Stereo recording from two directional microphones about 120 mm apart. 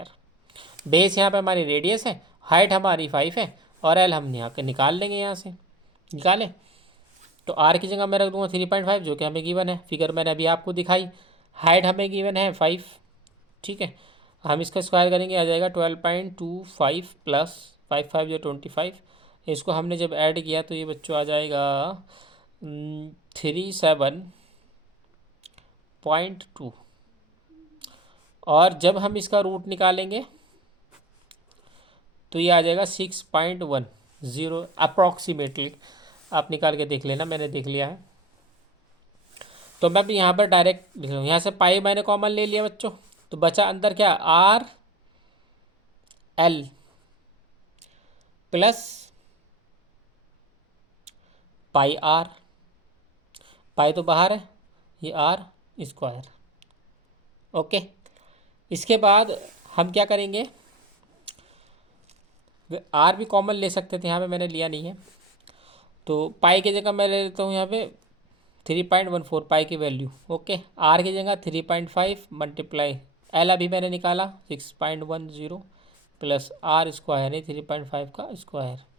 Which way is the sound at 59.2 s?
60° right (ahead or behind).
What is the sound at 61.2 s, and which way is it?
Whip, 50° right (ahead or behind).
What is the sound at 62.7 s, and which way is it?
Speech, 45° right (ahead or behind).